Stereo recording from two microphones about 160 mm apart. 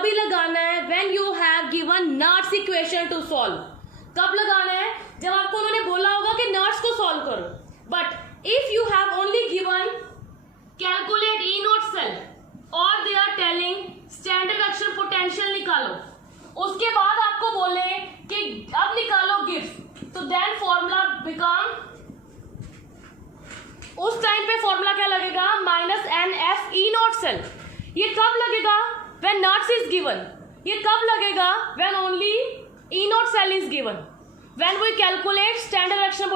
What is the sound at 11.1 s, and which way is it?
A woman's voice, 40° left (ahead or behind).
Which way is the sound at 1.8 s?
55° left (ahead or behind).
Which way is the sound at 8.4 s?
55° left (ahead or behind).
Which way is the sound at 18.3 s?
25° left (ahead or behind).